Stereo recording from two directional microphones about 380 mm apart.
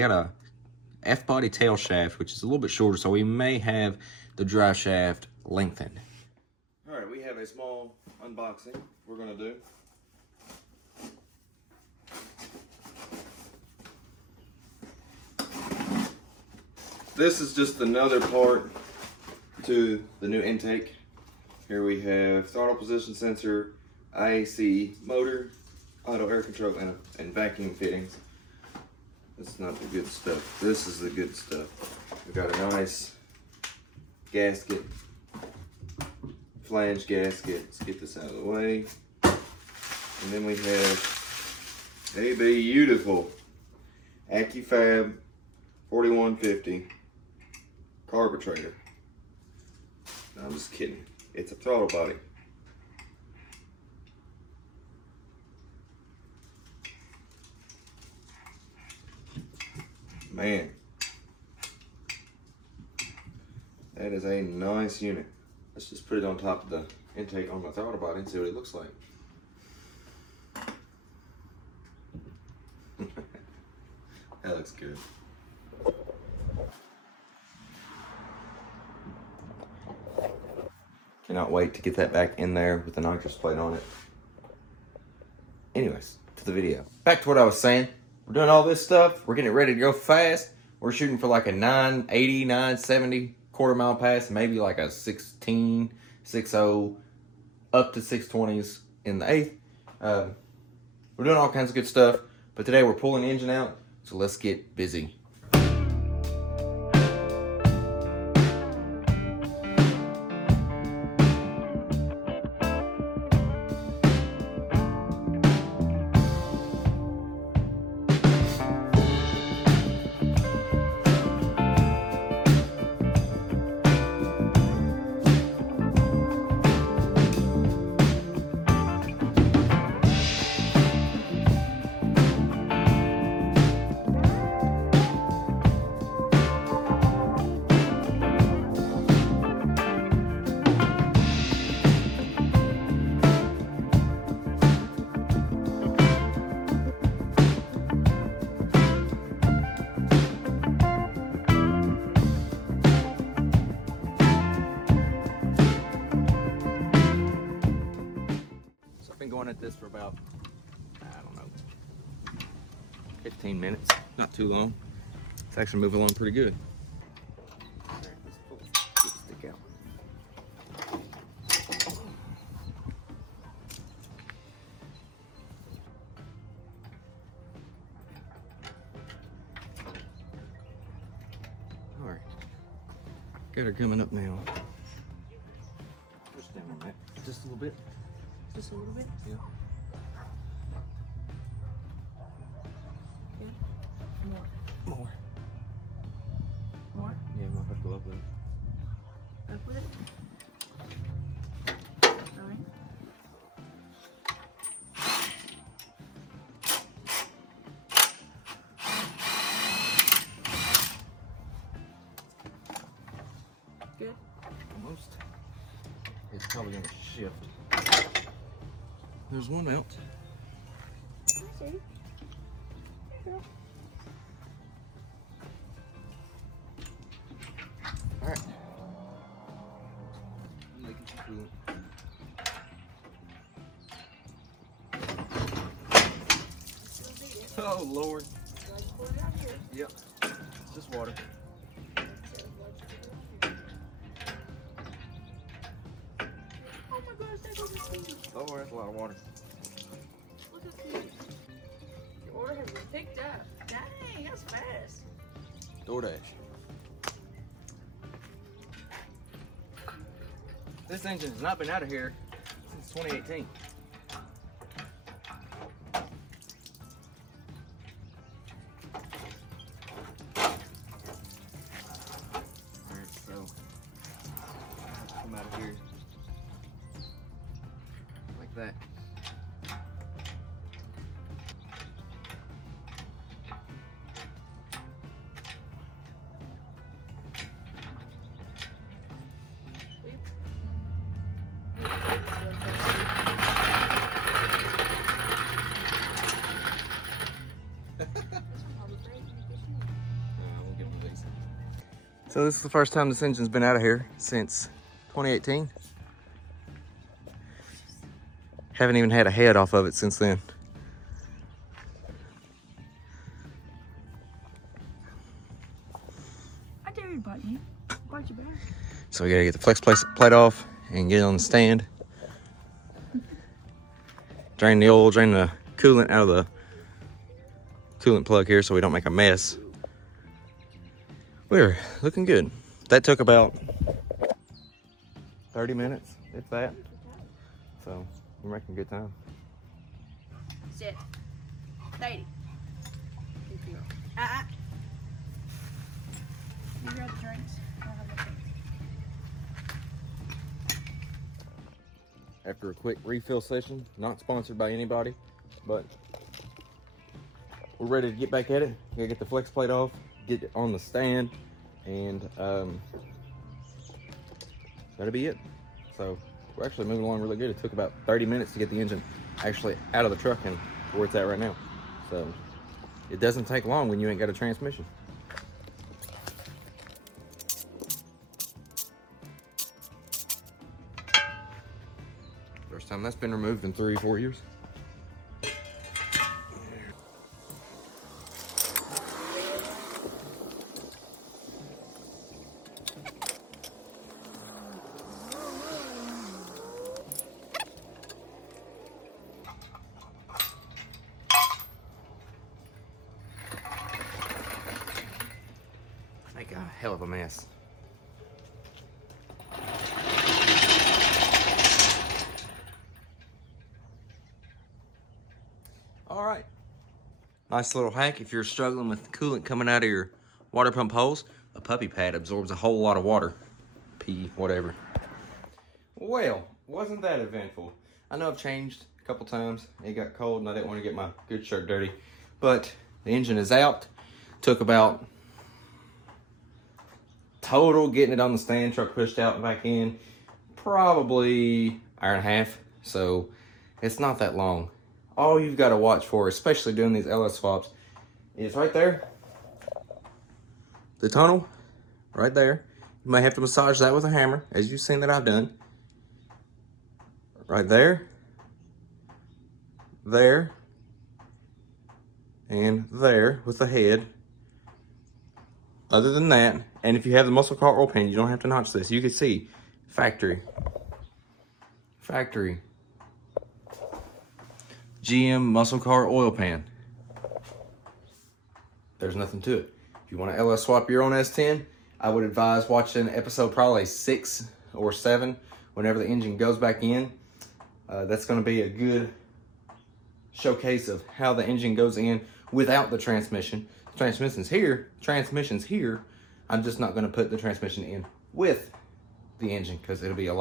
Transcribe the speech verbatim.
got a F-body tail shaft, which is a little bit shorter, so we may have the drive shaft lengthened. All right, we have a small unboxing we're going to do. This is just another part to the new intake. Here we have throttle position sensor, I A C motor, auto air control, and, and vacuum fittings. That's not the good stuff. This is the good stuff. We've got a nice gasket, flange gasket. Let's get this out of the way. And then we have a beautiful AccuFab forty-one fifty carburetor. No, I'm just kidding. It's a throttle body. Man, that is a nice unit. Let's just put it on top of the intake on my throttle body and see what it looks like. That looks good. Cannot wait to get that back in there with the nitrous plate on it. Anyways, to the video. Back to what I was saying. We're doing all this stuff. We're getting it ready to go fast. We're shooting for like a nine eighty, nine seventy quarter mile pass, maybe like a sixteen, six oh, up to six twenties in the eighth. Um, we're doing all kinds of good stuff, but today we're pulling the engine out, so let's get busy. Going at this for about, I don't know, fifteen minutes, not too long. It's actually moving along pretty good. All right, let's pull this stick out. All right, got her coming up now. Push down on that just a little bit. Just a little bit? Yeah. Yeah. More. More. More? Yeah, I'm gonna have to go up with it. Up with it? Alright. Good? Almost. It's probably gonna shift. There's one out. I see. Yeah. All right. I'm making some food. Oh Lord. Yep. It's just water. Oh, that's a lot of water. Look at this. Your order has been picked up. Dang, that's fast. DoorDash. This engine has not been out of here since twenty eighteen. Alright, so come out of here like that. So this is the first time this engine's been out of here since twenty eighteen. Haven't even had a head off of it since then. I dare bite you. Bite your back. So we gotta get the flex plate off and get it on the stand. Drain the oil, drain the coolant out of the coolant plug here so we don't make a mess. We're looking good. That took about thirty minutes, if that. So we're making good time. Sit. thirty. Uh-uh. You grab the drinks. After a quick refill session, not sponsored by anybody, but we're ready to get back at it. We gotta get the flex plate off, get it on the stand, and um, that'll be it. So we're actually moving along really good. It took about thirty minutes to get the engine actually out of the truck and where it's at right now. So it doesn't take long when you ain't got a transmission. First time that's been removed in three, four years. Make a hell of a mess. All right. Nice little hack if you're struggling with coolant coming out of your water pump holes. A puppy pad absorbs a whole lot of water. Pee, whatever. Well, wasn't that eventful? I know I've changed a couple times. It got cold and I didn't want to get my good shirt dirty. But the engine is out. Took about total getting it on the stand, truck pushed out and back in, probably hour and a half. So it's not that long. All you've got to watch for, especially doing these L S swaps, is right there. The tunnel, right there. You might have to massage that with a hammer, as you've seen that I've done. Right there, there, and there with the head. Other than that, and if you have the muscle car oil pan, you don't have to notch this. You can see factory, factory, G M muscle car oil pan. There's nothing to it. If you want to L S swap your own S ten, I would advise watching episode probably six or seven whenever the engine goes back in. Uh, that's going to be a good showcase of how the engine goes in without the transmission. The transmission's here, transmission's here. I'm just not going to put the transmission in with the engine because it'll be a lot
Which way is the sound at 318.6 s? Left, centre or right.
Centre.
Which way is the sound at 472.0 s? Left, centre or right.
Centre.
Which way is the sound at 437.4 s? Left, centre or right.
Centre.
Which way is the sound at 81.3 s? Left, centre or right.
Centre.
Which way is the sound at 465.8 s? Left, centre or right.
Centre.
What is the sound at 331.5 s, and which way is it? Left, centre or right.
Speech, centre.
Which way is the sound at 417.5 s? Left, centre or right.
Centre.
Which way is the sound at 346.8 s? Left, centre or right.
Centre.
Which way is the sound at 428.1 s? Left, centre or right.
Centre.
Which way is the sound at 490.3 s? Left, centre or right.
Centre.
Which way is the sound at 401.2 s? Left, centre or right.
Centre.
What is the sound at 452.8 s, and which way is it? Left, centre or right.
Speech, centre.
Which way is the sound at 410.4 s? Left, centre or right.
Centre.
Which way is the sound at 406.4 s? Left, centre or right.
Centre.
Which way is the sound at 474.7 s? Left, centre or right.
Centre.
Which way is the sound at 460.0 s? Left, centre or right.
Centre.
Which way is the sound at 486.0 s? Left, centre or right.
Centre.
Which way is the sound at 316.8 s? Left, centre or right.
Centre.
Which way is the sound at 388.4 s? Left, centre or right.
Centre.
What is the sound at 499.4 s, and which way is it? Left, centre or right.
Speech, centre.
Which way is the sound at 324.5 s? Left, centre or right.
Centre.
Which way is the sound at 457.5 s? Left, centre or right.
Centre.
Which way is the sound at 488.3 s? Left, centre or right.
Centre.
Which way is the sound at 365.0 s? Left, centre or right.
Centre.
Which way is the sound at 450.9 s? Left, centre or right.
Centre.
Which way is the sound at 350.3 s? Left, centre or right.
Centre.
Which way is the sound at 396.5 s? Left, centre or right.
Centre.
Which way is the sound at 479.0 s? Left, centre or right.
Centre.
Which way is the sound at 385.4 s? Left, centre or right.
Centre.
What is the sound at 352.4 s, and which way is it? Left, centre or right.
Speech, centre.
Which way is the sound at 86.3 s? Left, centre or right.
Centre.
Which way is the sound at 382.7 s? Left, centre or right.
Centre.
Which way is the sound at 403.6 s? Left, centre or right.
Centre.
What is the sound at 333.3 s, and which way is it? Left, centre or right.
Speech, centre.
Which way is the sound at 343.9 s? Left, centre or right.
Centre.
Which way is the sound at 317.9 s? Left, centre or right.
Centre.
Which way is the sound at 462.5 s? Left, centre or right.
Centre.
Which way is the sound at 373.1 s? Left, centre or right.
Centre.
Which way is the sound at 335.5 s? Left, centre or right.
Centre.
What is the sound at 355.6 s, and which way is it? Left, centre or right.
Music, centre.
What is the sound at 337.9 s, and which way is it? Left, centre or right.
Speech, centre.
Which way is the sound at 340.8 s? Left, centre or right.
Centre.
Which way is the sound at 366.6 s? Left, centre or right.
Centre.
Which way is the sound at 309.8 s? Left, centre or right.
Centre.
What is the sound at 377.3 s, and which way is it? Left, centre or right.
Music, centre.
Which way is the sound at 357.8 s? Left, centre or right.
Centre.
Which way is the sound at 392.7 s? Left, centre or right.
Centre.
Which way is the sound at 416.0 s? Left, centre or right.
Centre.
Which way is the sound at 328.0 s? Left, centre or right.
Centre.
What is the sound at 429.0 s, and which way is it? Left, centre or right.
Speech, centre.